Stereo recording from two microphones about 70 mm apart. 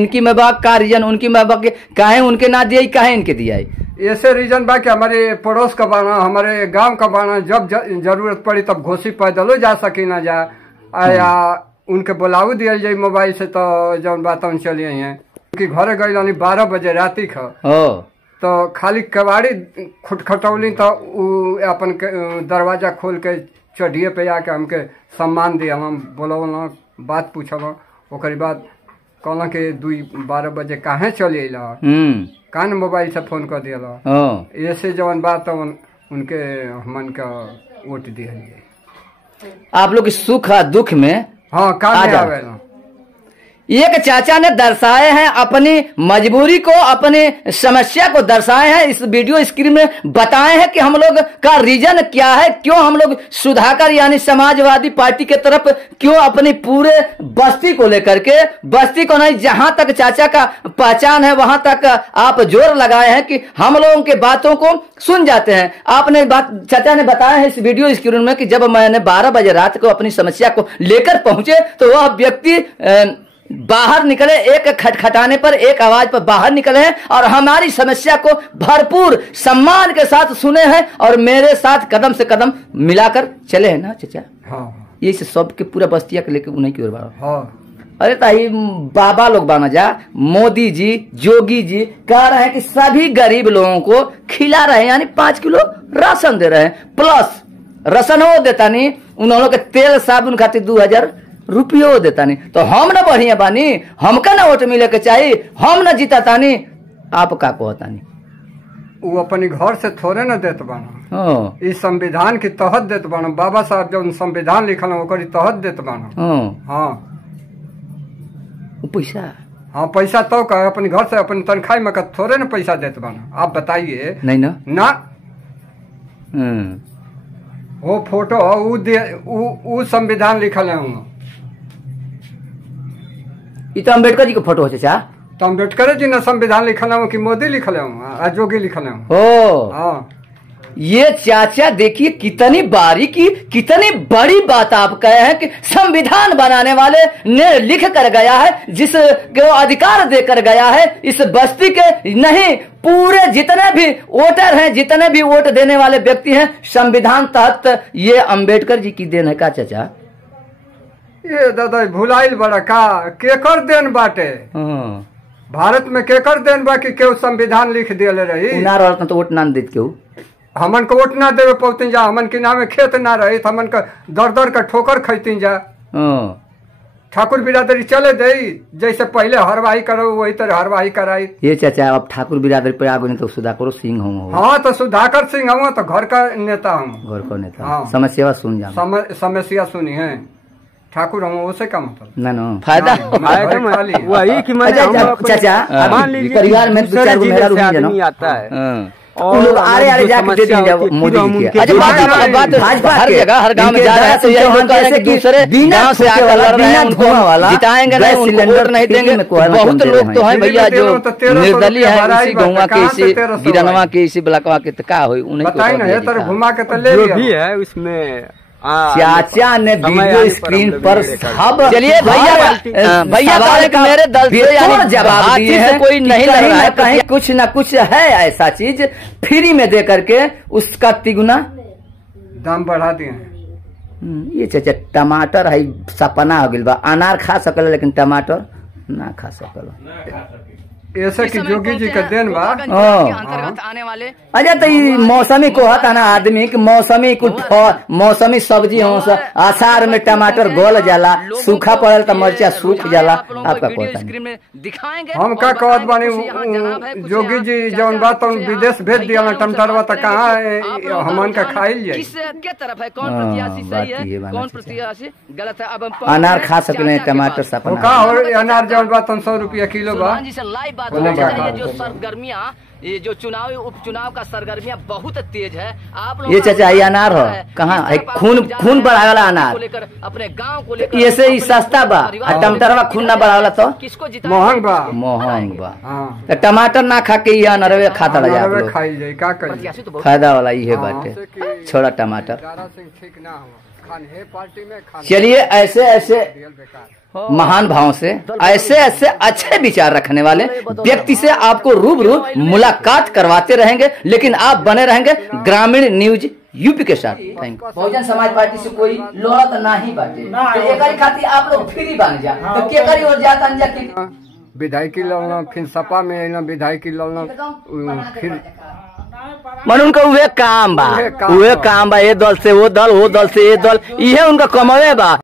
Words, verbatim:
इनकी मैं बा का रीजन उनकी मैं बा काहे उनके ना दिया काहे इनके दिया ऐसे रीजन बा कि हमारे पड़ोस का बाना हमारे गांव का बाना जब जरूरत पड़ी तब घोसी पैदल जा सकी ना जा आया उनके बुलाऊ दिया जाये मोबाइल से तो जब बात चली आई है उनकी घरे गई बारह बजे राती खा तो खाली कबाड़ी खुटखटौली तो अपन दरवाजा खोल के चढ़िए पे आके हमके सम्मान दिया हम बोला बात पूछल ओकरी बाद कहला के दुई बारह बजे काहे चली अला कान मोबाइल से फोन कर दिया ऐसे जवन बात उन, उनके मन का वोट दिया। आप लोग सुख दुख में हाँ कान आवेला। एक चाचा ने दर्शाए हैं अपनी मजबूरी को अपनी समस्या को दर्शाए हैं इस वीडियो स्क्रीन में बताए हैं कि हम लोग का रीजन क्या है क्यों हम लोग सुधाकर यानी समाजवादी पार्टी के तरफ क्यों अपनी पूरे बस्ती को लेकर के बस्ती को नहीं जहां तक चाचा का पहचान है वहां तक आप जोर लगाए हैं कि हम लोगों के बातों को सुन जाते हैं। आपने बात चाचा ने बताया है इस वीडियो स्क्रीन में कि जब मैंने बारह बजे रात को अपनी समस्या को लेकर पहुंचे तो वह व्यक्ति बाहर निकले एक खटखटाने पर एक आवाज पर बाहर निकले हैं और हमारी समस्या को भरपूर सम्मान के साथ सुने हैं और मेरे साथ कदम से कदम मिलाकर चले हैं ना चाचा। हाँ ये सबके पूरा बस्तिया के लेके उन्हीं की ओर बढ़ा। हाँ अरे ताई बाबा लोग बाना जा मोदी जी जोगी जी कह रहे हैं कि सभी गरीब लोगों को खिला रहे हैं यानी पांच किलो राशन दे रहे हैं प्लस राशन हो देता नहीं उन्होंने के तेल साबुन खातिर दो हजार रुपयो देता नहीं तो हम ना बढ़िया बानी हमका ना वोट मिले के चाहिए हम ना जीता तानी आप का कहता नहीं वो अपने घर से थोड़े ना देत बाना इस संविधान के तहत देत बाना बाबा साहब जो संविधान लिखल ओकरी तहत देत बाना। हाँ वो पैसा हाँ पैसा तो का अपने घर से अपनी तनख्वाही में का थोड़े ना पैसा देत बाना आप बताइए नहीं ना ना वो फोटो वो संविधान लिखल है ये तो अम्बेडकर जी का फोटो है चाचा तो अम्बेडकर जी ने संविधान लिखल है कि मोदी लिखल है जोगी लिखल है। ओ हाँ ये चाचा देखिए कितनी बारीकी कितनी बड़ी बात आप कहे हैं कि संविधान बनाने वाले ने लिख कर गया है जिसको अधिकार देकर गया है इस बस्ती के नहीं पूरे जितने भी वोटर हैं जितने भी वोट देने वाले व्यक्ति हैं संविधान तहत ये अम्बेडकर जी की देन है का चाचा ये दादा भुलाइल बड़ा का केकर देन बाटे भारत में केकर देन बा कि केहू संविधान लिख दिले रही तो वोट ना देत केहू हमन को वोट ना देवे पौतीन जा हमन के नामे खेत ना रही हमन का दर दर का ठोकर खैतीन जा। ठाकुर बिरादरी चले दे, जैसे पहले हरवाही करो वही तरह हरवाही कराई। ये चाचा अब ठाकुर बिरादरी पे आगे तो सुधाकर सिंह हूँ। हाँ तो सुधाकर सिंह हूँ तो घर का नेता हूँ। घर का नेता। हाँ। समस्या सुन जा। समस्या सुनी है ठाकुर हूँ, उसे का मतलब ना ना फायदा वही कि चाचा परिवार में नहीं आता है और आरे आरे जाके दे दिया मोदी जी। अच्छा बात बात भाजपा हर जगह हर गांव में जा रहा है तो यही लोग कह रहे दूसरे गांव से आकर लड़ रहे हैं, उनको जिताएंगे नहीं, उनको वोट नहीं देंगे। बहुत लोग तो हैं भैया जो निर्दलीय है, इसी गौवा के इसी गिरनवा के इसी ब्लॉकवा के का हो उन्हें घुमा के तो भी है उसमें। चाचा ने वीडियो स्क्रीन पर सब चलिए भैया भैया मेरे दल से जवाब दिए हैं, कोई नहीं लग रहा है, कहीं कुछ न कुछ है ऐसा चीज फ्री में दे करके उसका तिगुना दाम बढ़ा दिए। ये चाचा टमाटर है सपना हो गया, अनार खा सकल लेकिन टमाटर ना खा सकल। ऐसा कि जोगी जी का देन बा आने वाले। अच्छा तो मौसमी को हता ना आदमी कि मौसमी कुछ मौसमी सब्जी हो, आषाढ़ में टमाटर गोल जाला, सूखा पड़ल तो मरचा सूख जाला। आपका दिखाएंगे हम का कहत बानी जोगी जी जौन बात विदेश भेज दिया ना टमाटर बा तो कहाँ हमन का खाइल जाए। किसके तरफ है कौन प्रत्याशी सही है कौन प्रत्याशी गलत है। अब अनार खा सकते टमाटर सपना का और अनार जौन बात सौ रुपया किलो बा। जो सरगर्मियां ये जो चुनाव उपचुनाव का सरगर्मियां बहुत तेज है। आप लोग ये चाचा ये अनार हो कहाँ खून खून बढ़ाने वाला अनार लेकर अपने गांव को लेकर ऐसे ही सस्ता बा, टमाटर खून ना बढ़ावाला तो किसको जिता मोहंग बा मोहंग बा। टमाटर ना खा के ये अनारवे खाता रह जाए, फायदा वाला ये बाटे छोड़ा टमाटर। चलिए ऐसे ऐसे महान भाव से ऐसे ऐसे अच्छे विचार रखने वाले व्यक्ति से आपको रूबरू मुलाकात करवाते रहेंगे, लेकिन आप बने रहेंगे ग्रामीण न्यूज यूपी के साथ। बहुजन समाज पार्टी से कोई लौट नहीं बाटे तो एकरी खातिर आप लोग फ्री बन जा तो के करी और जाता जा कि विधायकी लड़ना फिर सपा में ना विधायकी लड़ना फिर मन उनका उहे काम बा उहे काम बा, ये दल से वो दल वो दल से ये दल, ये उनका कमावे बा।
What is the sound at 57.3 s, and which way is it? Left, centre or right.
Speech, left.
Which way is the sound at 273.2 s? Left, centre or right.
Left.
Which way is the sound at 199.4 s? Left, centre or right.
Left.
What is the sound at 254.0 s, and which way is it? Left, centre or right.
Speech, centre.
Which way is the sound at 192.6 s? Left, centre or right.
Centre.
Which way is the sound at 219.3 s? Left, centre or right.
Left.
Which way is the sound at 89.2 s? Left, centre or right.
Left.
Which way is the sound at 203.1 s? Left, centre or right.
Centre.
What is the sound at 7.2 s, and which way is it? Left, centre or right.
A man's voice, left.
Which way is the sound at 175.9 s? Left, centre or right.
Left.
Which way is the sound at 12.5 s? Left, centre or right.
Left.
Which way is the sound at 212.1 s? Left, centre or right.
Centre.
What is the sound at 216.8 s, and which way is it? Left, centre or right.
Speech, centre.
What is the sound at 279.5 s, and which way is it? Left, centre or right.
Speech, centre.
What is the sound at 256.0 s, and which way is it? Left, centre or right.
Speech, left.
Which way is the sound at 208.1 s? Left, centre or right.
Left.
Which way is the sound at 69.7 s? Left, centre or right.
Centre.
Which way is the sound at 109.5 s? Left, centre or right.
Centre.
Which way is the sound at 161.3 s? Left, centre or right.
Left.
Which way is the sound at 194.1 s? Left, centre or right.
Left.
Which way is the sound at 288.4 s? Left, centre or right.
Left.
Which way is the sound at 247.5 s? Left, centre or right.
Left.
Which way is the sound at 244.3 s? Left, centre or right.
Left.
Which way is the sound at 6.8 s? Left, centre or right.
Centre.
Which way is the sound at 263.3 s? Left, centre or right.
Centre.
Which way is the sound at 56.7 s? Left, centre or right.
Left.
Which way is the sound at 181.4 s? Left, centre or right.
Left.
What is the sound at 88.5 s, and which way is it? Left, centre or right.
Speech, left.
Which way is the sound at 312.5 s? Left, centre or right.
Right.